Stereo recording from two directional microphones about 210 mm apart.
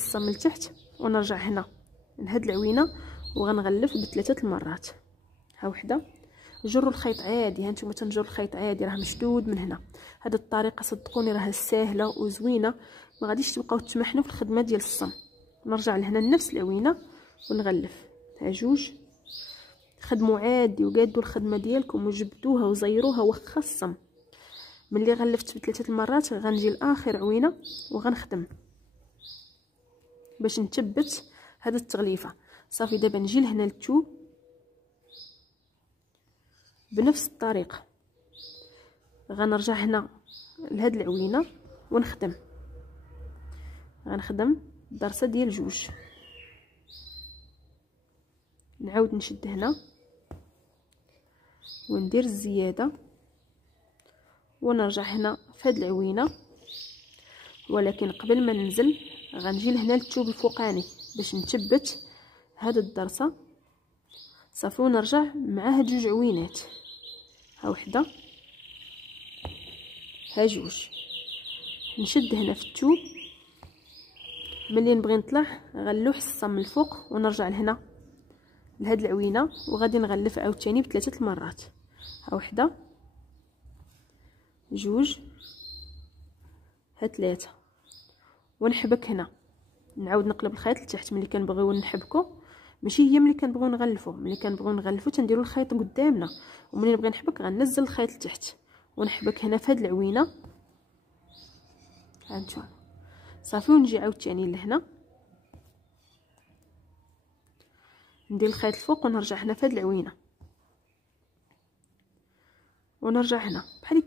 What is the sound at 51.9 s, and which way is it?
Speech, 20° left (ahead or behind).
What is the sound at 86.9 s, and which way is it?
A woman's voice, 25° left (ahead or behind).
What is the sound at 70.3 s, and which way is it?
Speech, 25° left (ahead or behind).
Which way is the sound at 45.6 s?
20° left (ahead or behind).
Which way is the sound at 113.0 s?
20° left (ahead or behind).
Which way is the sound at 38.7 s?
20° left (ahead or behind).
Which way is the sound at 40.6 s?
15° left (ahead or behind).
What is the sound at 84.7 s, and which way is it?
Speech, 25° left (ahead or behind).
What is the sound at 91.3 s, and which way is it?
A woman's voice, 20° left (ahead or behind).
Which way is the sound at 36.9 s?
20° left (ahead or behind).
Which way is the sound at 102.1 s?
15° left (ahead or behind).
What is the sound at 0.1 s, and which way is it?
A woman's voice, 15° left (ahead or behind).